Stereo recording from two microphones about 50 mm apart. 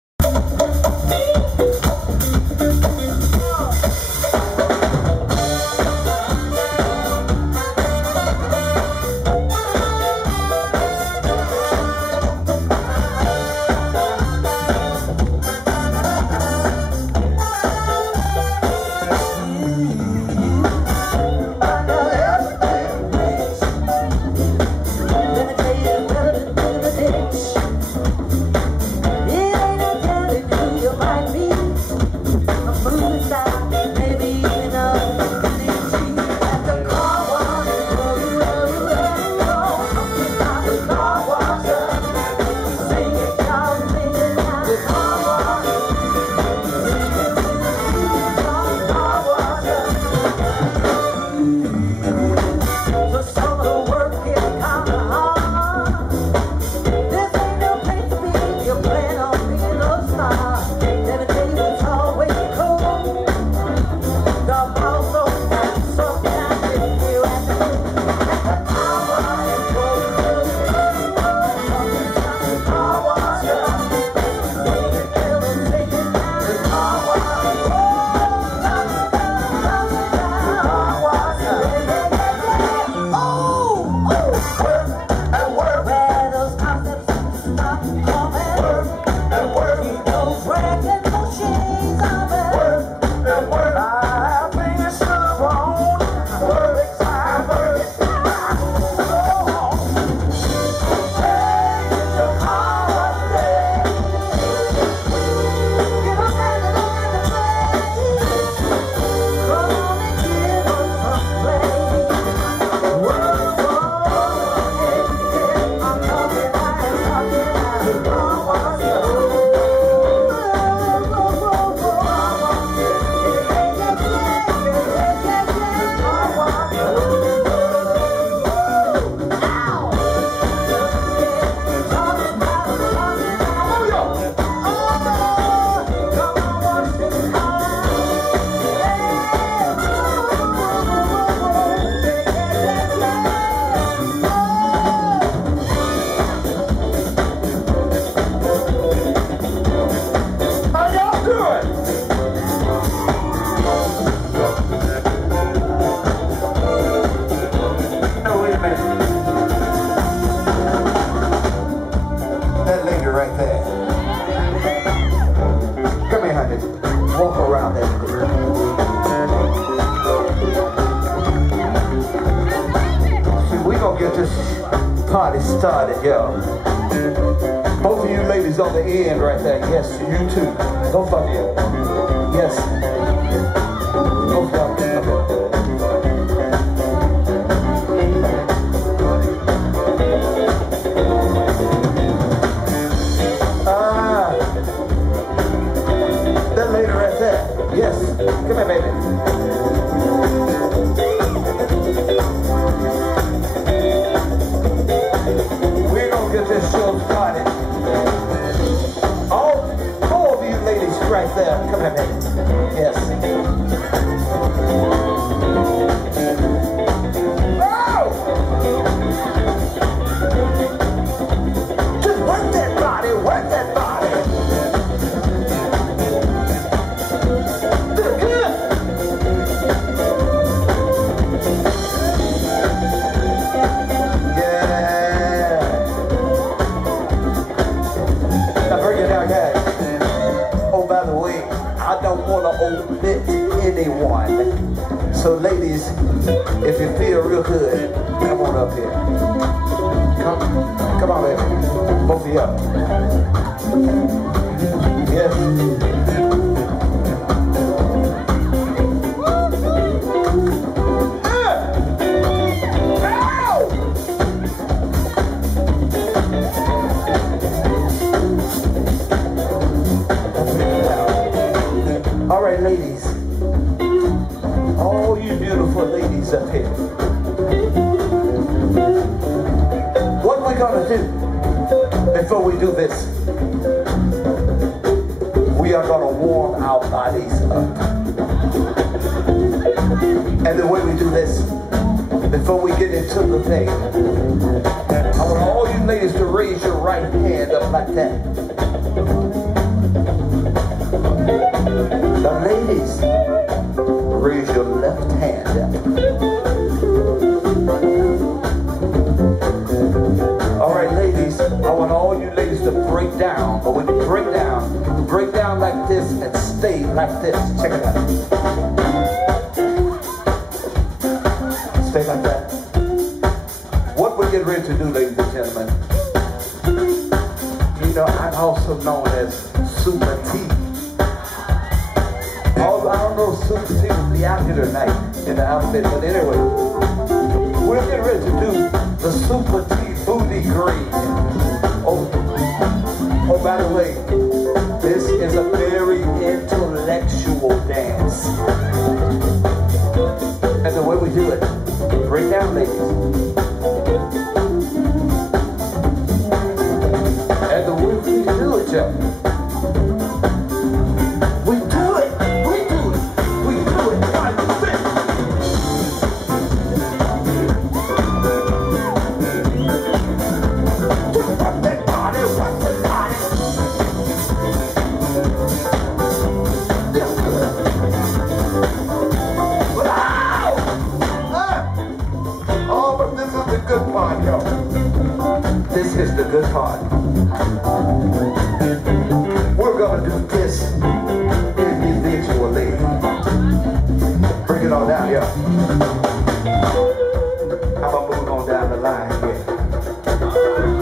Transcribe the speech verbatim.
Party started, yo. Both of you ladies on the end right there, yes, you too. Both of you. Yes. Both of you. Ah, that lady right there. Yes. Come here, baby. We're gonna get this show started. All four of you ladies right there. Come here, baby. Yes. Oh! Just work that body, work that body. Good, good. I don't want to omit anyone. So ladies, if you feel real good, come on up here. Come, come on, baby. Both of you up. Yes. All right, ladies, all you beautiful ladies up here, what we're gonna do before we do this, we are gonna warm our bodies up. And the way we do this, before we get into the thing, I want all you ladies to raise your right hand up like that. The ladies, raise your left hand up. All right, ladies, I want all you ladies to break down. But when you break down, break down like this and stay like this. Check it out. Stay like that. What we're getting ready to do, ladies and gentlemen, you know, I'm also known as Super T. I don't know if Super T will be out here tonight in the outfit, but anyway, we're getting ready to do the Super T booty green. Oh, oh, by the way, this is a very intellectual dance. And the way we do it, break down, ladies. And the way we do it, y'all. This is the good part. We're gonna do this individually. Bring it on down, yeah. How about moving on down the line here?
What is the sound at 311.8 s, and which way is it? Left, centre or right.
Music, centre.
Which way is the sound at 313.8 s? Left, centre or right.
Centre.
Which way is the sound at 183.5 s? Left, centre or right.
Centre.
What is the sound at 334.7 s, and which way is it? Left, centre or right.
Speech, centre.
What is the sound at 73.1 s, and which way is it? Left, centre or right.
Music, centre.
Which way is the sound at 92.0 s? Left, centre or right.
Centre.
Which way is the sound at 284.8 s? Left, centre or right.
Centre.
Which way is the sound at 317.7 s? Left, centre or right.
Centre.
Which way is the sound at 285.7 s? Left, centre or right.
Centre.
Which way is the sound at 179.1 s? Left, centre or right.
Left.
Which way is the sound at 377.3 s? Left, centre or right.
Centre.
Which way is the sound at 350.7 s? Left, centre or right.
Centre.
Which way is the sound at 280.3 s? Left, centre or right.
Left.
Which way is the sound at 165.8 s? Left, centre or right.
Centre.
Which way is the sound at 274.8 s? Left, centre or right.
Centre.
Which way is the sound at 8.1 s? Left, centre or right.
Left.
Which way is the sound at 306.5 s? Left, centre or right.
Centre.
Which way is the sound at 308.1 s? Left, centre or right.
Centre.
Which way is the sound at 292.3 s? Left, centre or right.
Centre.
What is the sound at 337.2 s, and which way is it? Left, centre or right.
Music, centre.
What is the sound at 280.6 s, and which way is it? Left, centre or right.
Music, centre.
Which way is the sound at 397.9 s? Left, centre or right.
Centre.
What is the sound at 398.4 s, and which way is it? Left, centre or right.
Music, centre.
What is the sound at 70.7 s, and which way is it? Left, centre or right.
Music, centre.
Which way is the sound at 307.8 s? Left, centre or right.
Centre.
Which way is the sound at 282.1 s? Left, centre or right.
Left.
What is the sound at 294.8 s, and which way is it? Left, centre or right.
Speech, left.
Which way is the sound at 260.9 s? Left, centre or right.
Left.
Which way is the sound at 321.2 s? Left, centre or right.
Centre.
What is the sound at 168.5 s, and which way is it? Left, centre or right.
Music, centre.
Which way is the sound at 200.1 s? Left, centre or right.
Centre.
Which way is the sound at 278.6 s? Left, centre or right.
Centre.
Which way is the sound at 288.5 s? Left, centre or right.
Centre.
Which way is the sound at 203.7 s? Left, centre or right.
Centre.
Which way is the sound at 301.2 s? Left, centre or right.
Centre.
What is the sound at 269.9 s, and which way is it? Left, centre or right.
Music, centre.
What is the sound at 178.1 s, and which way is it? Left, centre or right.
Music, left.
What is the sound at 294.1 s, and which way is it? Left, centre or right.
Music, centre.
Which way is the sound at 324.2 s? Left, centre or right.
Centre.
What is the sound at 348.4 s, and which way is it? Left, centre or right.
Music, centre.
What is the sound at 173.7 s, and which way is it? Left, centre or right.
Music, centre.